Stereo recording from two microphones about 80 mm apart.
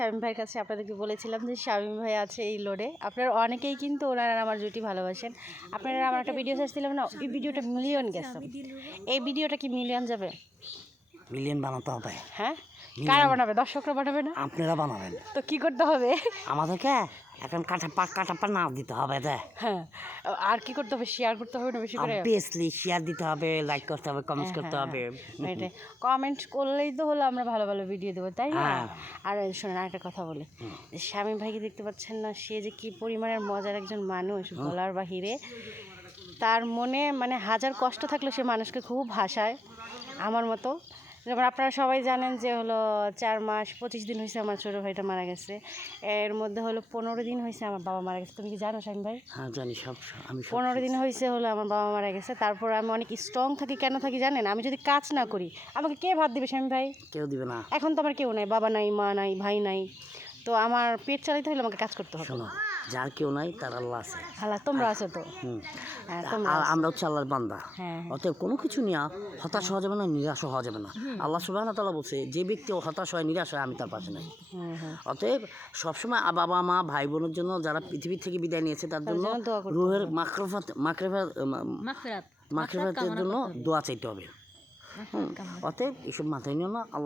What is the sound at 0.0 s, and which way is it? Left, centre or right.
Speech, right.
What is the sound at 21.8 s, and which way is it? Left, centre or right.
Speech, right.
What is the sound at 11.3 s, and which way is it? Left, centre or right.
Speech, right.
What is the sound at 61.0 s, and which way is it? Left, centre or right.
Speech, right.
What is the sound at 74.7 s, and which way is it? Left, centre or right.
Speech, centre.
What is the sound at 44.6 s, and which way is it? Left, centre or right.
Speech, right.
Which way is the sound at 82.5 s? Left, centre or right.
Right.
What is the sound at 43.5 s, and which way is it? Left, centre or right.
Speech, right.